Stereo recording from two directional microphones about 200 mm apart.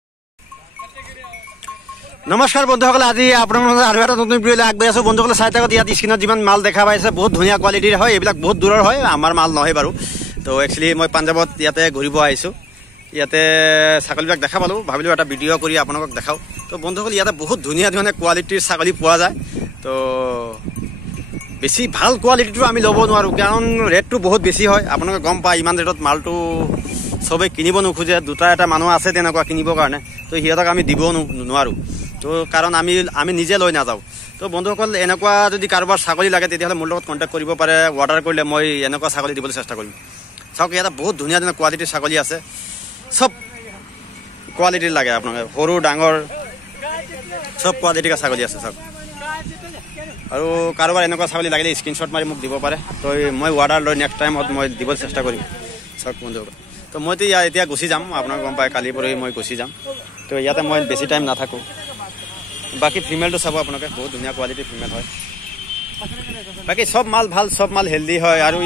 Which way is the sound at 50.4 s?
5° left (ahead or behind).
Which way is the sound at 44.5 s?
5° left (ahead or behind).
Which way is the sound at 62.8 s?
5° right (ahead or behind).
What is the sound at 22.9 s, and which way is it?
Speech, 5° right (ahead or behind).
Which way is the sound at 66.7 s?
5° left (ahead or behind).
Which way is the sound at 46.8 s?
40° left (ahead or behind).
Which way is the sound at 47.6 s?
10° left (ahead or behind).